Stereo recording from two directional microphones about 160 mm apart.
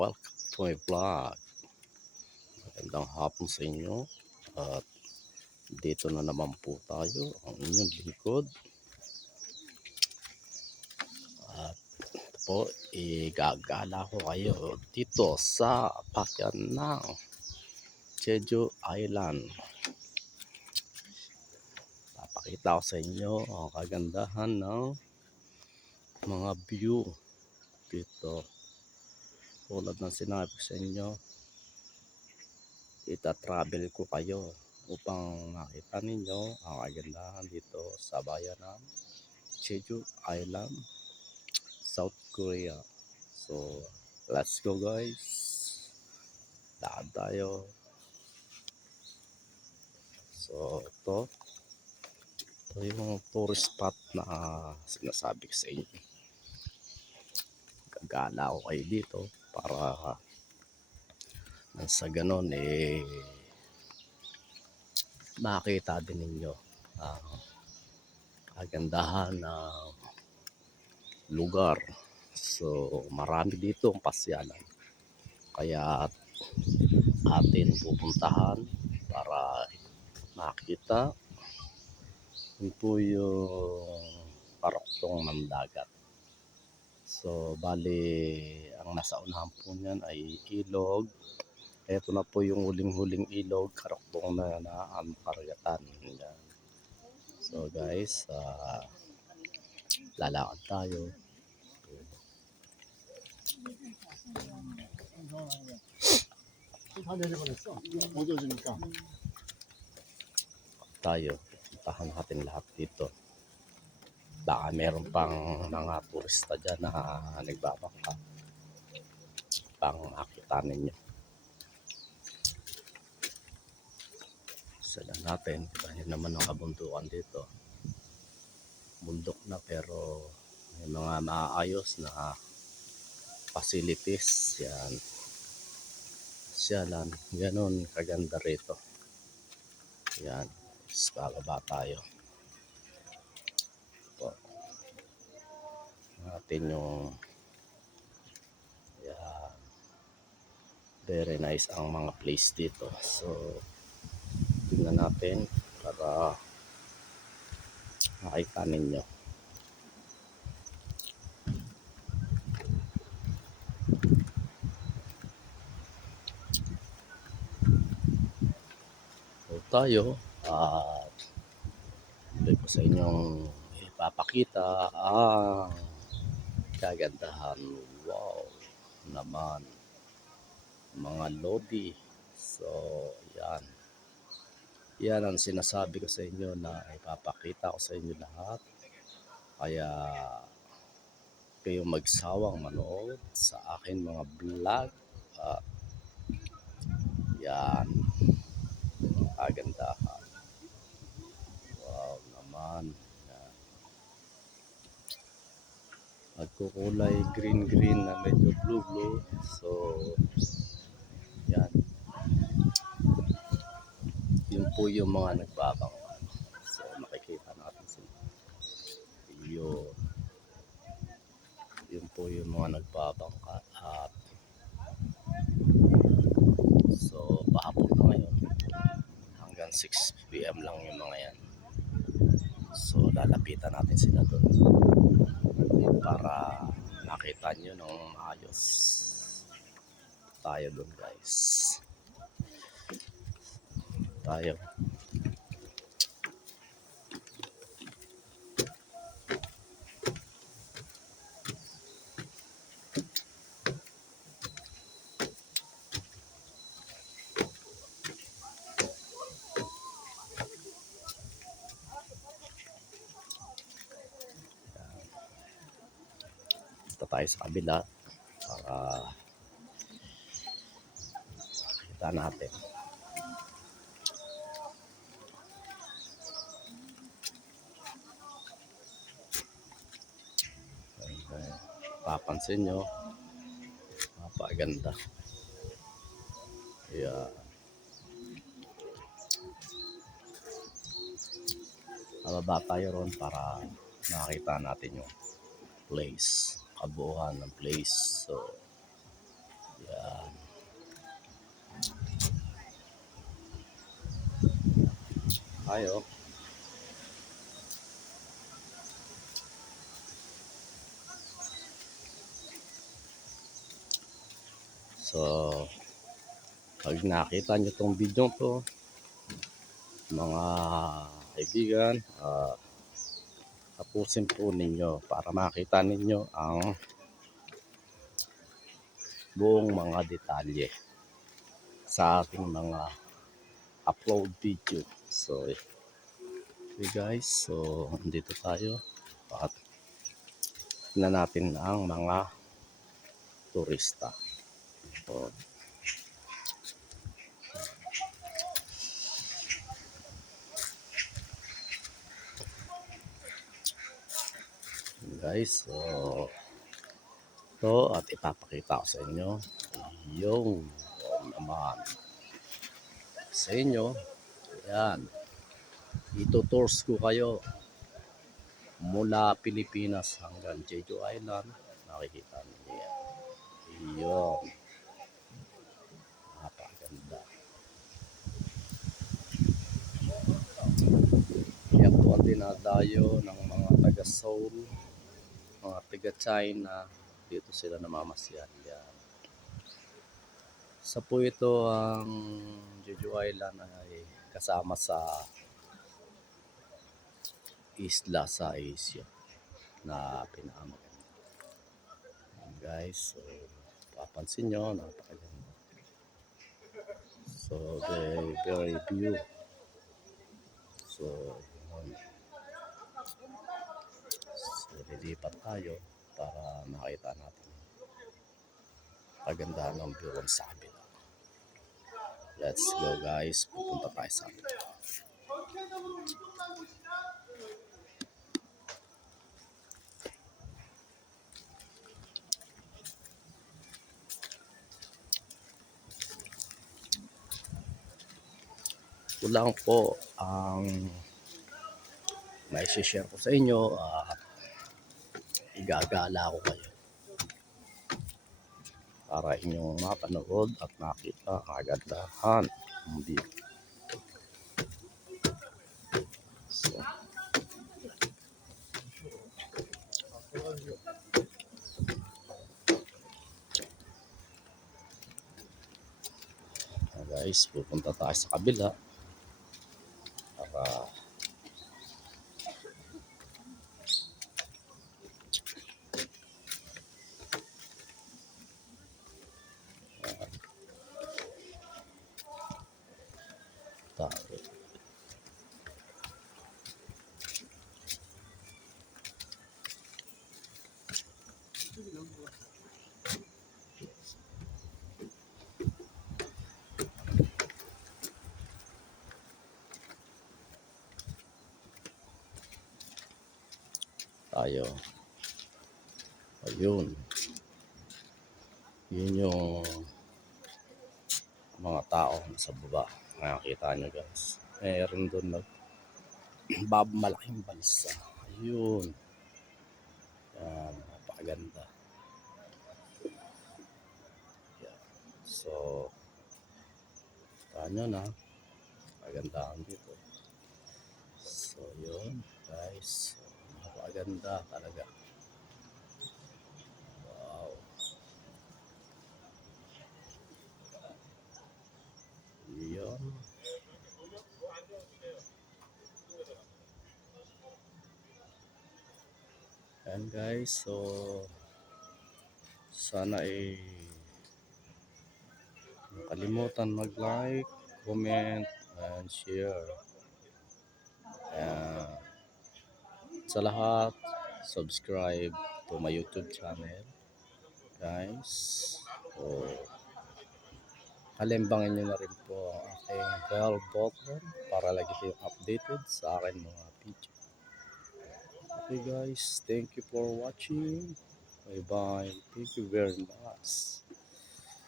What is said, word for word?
Welcome to my vlog. Magandang hapon sa inyo. At dito na naman po tayo, ang inyong likod. At ito po, igagala ko kayo dito sa pakyan ng Jeju Island. Papakita ko sa inyo ang kagandahan ng mga view dito. Tulad ng sinabi ko sa inyo, ita-travel ko kayo upang makita ninyo ang kagandahan dito sa bayan ng Jeju Island, South Korea. So, let's go guys. Lakad tayo. So, ito. Ito yung tourist spot na sinasabi ko sa inyo. Gagala ko kayo dito para sa ganon eh makita din ninyo ang uh, kagandahan ng lugar. So marami dito ang pasyalan, kaya atin pupuntahan para makita ito yung paroktong ng dagat. So, bali, ang nasa unahan po niyan ay ilog. Ito na po yung huling-huling ilog, karoktong na na ang karagatan. Yan. So, guys, uh, lalakad tayo. Tayo, puntahan natin lahat dito. Baka meron pang mga turista dyan na nagbabaka pang makita ninyo. Sada natin, dahil naman ang kabundukan dito. Bundok na pero may mga maayos na facilities. Yan. Syalan, ganun kaganda rito. Yan, bababa tayo. Natin yung yeah, very nice ang mga place dito. So tingnan natin para makita ninyo. So tayo at uh, ko sa inyong ipapakita ang kagandahan. Wow naman mga lobby. So yan yan ang sinasabi ko sa inyo na ipapakita ko sa inyo lahat, kaya kayo magsawang manood sa akin mga vlog. At yan kagandahan. Wow naman. Nagkukulay green green na medyo blue blue. So yan, yun po yung mga nagbabangka. So makikita natin sila. Yun, yun po yung mga nagbabangka. At so pahapon na ngayon, hanggang six p m lang yung mga yan. So lalapitan natin sila doon para makita nyo ng maayos. Tayo doon guys. Tayo. Tayo sa kabila para makita natin. Okay. Papansin nyo, napakaganda. Yeah. Mababa tayo ron para makita natin yung place, kabuuan ng place. So Yan. Ayo. So, pag nakita nyo tong video to, mga kaibigan, uh, tapusin po ninyo para makita ninyo ang buong mga detalye sa ating mga upload video. So, okay guys, so dito tayo at tingnan natin ang mga turista. So, guys, so to at ipapakita ko sa inyo yung oh, naman sa inyo. Yan, itutours ko kayo mula Pilipinas hanggang Jeju Island. Nakikita niyo yan. Iyon, napakaganda. Yan po ang dinadayo ng mga taga Seoul, mga taga China. Dito sila namamasyan. Yan. Sa po ito ang Jeju Island ay kasama sa isla sa Asia na pinakamaganda. Guys, so papansin nyo, napakaganda. So very very view. So um, so lilipat tayo para makita natin kagandahan ng view sa kabila. Let's go guys, pupunta tayo sa kabila. Ito lang po ang may share ko sa inyo. Uh, igagala ko kayo para inyong mapanood at makita ang kagandahan ng view. So, guys, pupunta tayo sa kabila para tayo. Ayun. Yun yung mga tao sa baba. Nakakita nyo guys. Meron doon nag bab malaking balsa. Ayun. Yan. Napakaganda. Yan. So, tayo na. Pagandahan dito. So, yun guys. Napakaganda talaga. Wow. Yun. And guys, so sana ay kalimutan mag-like, comment, and share. And sa lahat, subscribe to my YouTube channel. Guys, so kalimbangin nyo na rin po ang aking bell button para lagi kayong updated sa akin mga video. Okay guys, thank you for watching. Bye bye. Thank you very much.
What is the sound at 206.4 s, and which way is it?
Speech, centre (ahead or behind).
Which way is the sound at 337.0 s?
Centre (ahead or behind).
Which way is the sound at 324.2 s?
10° right (ahead or behind).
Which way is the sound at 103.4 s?
5° right (ahead or behind).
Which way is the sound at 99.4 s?
10° right (ahead or behind).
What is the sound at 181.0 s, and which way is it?
Speech, 5° left (ahead or behind).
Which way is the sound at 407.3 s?
5° left (ahead or behind).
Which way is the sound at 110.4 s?
15° right (ahead or behind).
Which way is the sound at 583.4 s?
25° left (ahead or behind).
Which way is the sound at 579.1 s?
5° right (ahead or behind).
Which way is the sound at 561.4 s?
Centre (ahead or behind).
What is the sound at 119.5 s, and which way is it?
Speech, 20° right (ahead or behind).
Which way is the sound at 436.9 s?
20° right (ahead or behind).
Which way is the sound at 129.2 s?
15° left (ahead or behind).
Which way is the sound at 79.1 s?
Centre (ahead or behind).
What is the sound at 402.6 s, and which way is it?
Speech, centre (ahead or behind).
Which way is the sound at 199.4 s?
5° left (ahead or behind).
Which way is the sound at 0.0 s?
Centre (ahead or behind).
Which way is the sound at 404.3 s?
5° right (ahead or behind).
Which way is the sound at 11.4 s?
Centre (ahead or behind).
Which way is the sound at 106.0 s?
20° right (ahead or behind).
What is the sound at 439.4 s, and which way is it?
Speech, 20° right (ahead or behind).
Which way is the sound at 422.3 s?
Centre (ahead or behind).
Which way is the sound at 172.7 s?
20° right (ahead or behind).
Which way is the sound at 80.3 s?
Centre (ahead or behind).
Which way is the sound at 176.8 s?
5° right (ahead or behind).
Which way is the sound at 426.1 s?
5° right (ahead or behind).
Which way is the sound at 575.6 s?
20° left (ahead or behind).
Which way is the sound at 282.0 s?
Centre (ahead or behind).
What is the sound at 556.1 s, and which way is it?
Speech, centre (ahead or behind).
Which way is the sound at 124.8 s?
10° right (ahead or behind).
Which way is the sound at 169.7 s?
20° right (ahead or behind).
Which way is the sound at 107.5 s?
30° right (ahead or behind).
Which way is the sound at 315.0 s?
5° right (ahead or behind).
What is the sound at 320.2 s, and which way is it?
Speech, 15° right (ahead or behind).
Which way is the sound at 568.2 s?
25° left (ahead or behind).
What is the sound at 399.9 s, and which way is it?
Speech, centre (ahead or behind).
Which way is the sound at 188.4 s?
5° left (ahead or behind).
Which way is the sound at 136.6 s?
Centre (ahead or behind).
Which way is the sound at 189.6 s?
5° left (ahead or behind).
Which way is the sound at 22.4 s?
Centre (ahead or behind).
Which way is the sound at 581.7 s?
5° right (ahead or behind).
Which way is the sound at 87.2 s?
10° right (ahead or behind).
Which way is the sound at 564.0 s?
25° left (ahead or behind).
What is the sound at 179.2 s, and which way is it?
Speech, 5° left (ahead or behind).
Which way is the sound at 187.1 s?
5° left (ahead or behind).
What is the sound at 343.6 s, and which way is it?
Speech, 5° right (ahead or behind).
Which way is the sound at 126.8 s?
Centre (ahead or behind).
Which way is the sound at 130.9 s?
10° left (ahead or behind).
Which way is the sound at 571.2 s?
Centre (ahead or behind).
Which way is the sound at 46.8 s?
5° left (ahead or behind).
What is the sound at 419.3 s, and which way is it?
Speech, centre (ahead or behind).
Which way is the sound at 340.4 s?
Centre (ahead or behind).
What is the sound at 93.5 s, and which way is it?
Speech, 5° right (ahead or behind).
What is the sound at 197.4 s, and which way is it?
Speech, 5° left (ahead or behind).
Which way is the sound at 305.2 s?
10° right (ahead or behind).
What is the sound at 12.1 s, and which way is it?
Speech, centre (ahead or behind).